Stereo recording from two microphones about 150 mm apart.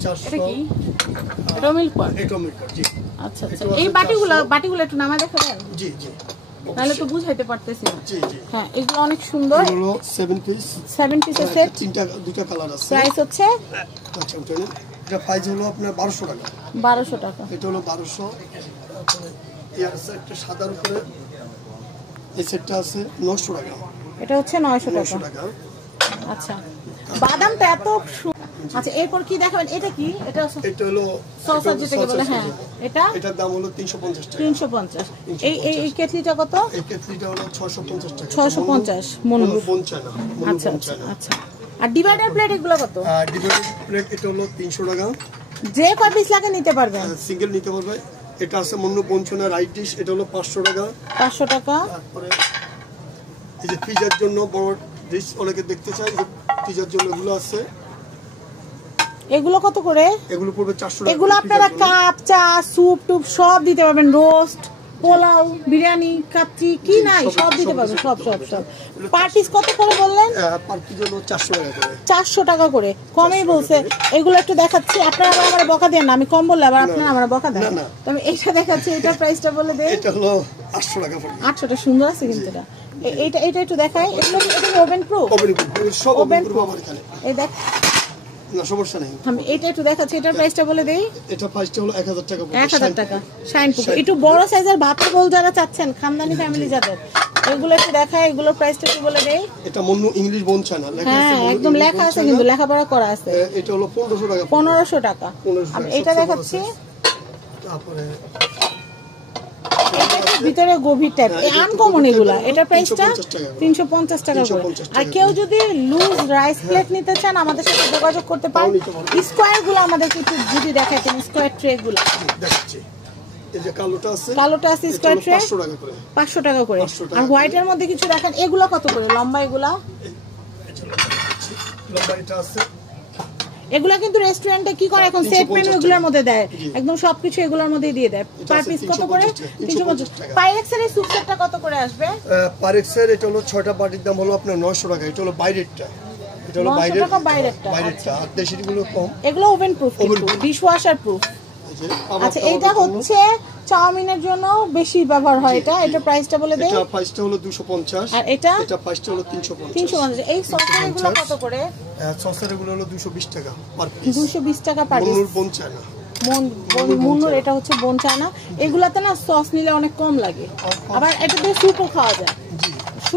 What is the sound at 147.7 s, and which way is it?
Speech, 55° left (ahead or behind).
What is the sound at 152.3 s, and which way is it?
A woman's voice, 30° left (ahead or behind).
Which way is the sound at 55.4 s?
60° left (ahead or behind).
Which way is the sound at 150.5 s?
55° left (ahead or behind).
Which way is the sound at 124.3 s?
40° left (ahead or behind).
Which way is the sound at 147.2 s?
40° left (ahead or behind).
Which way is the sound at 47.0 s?
40° left (ahead or behind).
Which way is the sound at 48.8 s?
45° left (ahead or behind).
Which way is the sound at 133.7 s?
40° left (ahead or behind).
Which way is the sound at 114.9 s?
50° left (ahead or behind).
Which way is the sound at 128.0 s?
35° left (ahead or behind).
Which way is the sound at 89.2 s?
30° left (ahead or behind).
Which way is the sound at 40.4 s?
70° left (ahead or behind).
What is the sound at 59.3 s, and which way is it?
Speech, 35° left (ahead or behind).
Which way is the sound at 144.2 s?
60° left (ahead or behind).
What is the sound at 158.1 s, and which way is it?
A woman's voice, 40° left (ahead or behind).